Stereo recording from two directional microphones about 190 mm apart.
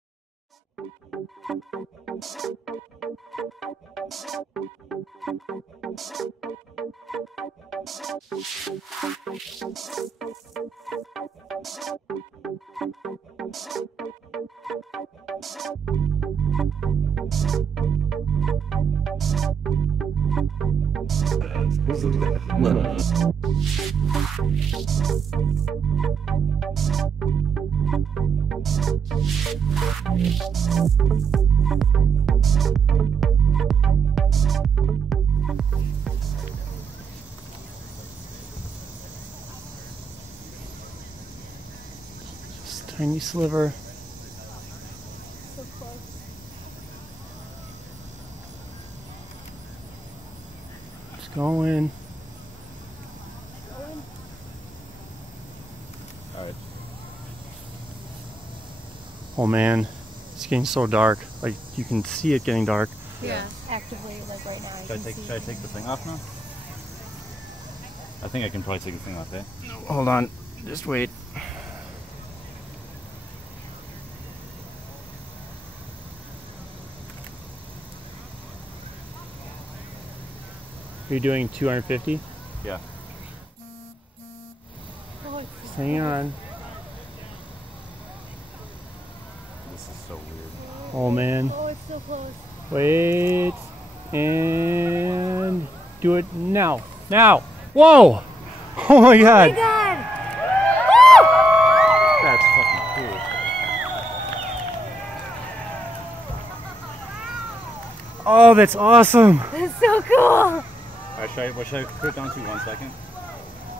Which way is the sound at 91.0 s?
10° right (ahead or behind).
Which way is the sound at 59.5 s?
10° right (ahead or behind).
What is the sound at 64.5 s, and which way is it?
Speech, 20° right (ahead or behind).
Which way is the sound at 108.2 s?
10° right (ahead or behind).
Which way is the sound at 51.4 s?
10° right (ahead or behind).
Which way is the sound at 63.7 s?
30° right (ahead or behind).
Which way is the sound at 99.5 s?
Centre (ahead or behind).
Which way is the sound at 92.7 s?
15° right (ahead or behind).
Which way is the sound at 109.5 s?
5° left (ahead or behind).